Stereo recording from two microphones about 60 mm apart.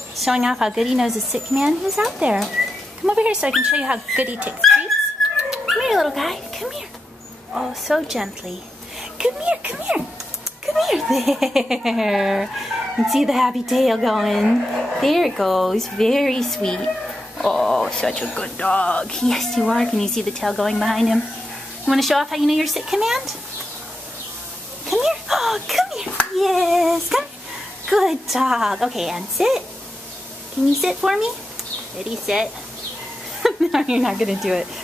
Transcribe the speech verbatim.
showing off how good he knows a sick man who's out there. Come over here so I can show you how good he takes treats. Come here, little guy. Come here. Oh, so gently. Come here, come here. Come here. There. And see the happy tail going. There it goes. Very sweet. Oh, such a good dog. Yes, you are. Can you see the tail going behind him? You want to show off how you know your sit command? Come here. Oh, come here. Yes. Come here. Good dog. Okay, and sit. Can you sit for me? Ready, sit. No, you're not going to do it.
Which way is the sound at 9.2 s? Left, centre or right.
Centre.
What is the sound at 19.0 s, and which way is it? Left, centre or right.
A woman's voice, centre.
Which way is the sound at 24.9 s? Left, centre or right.
Centre.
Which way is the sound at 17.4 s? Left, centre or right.
Centre.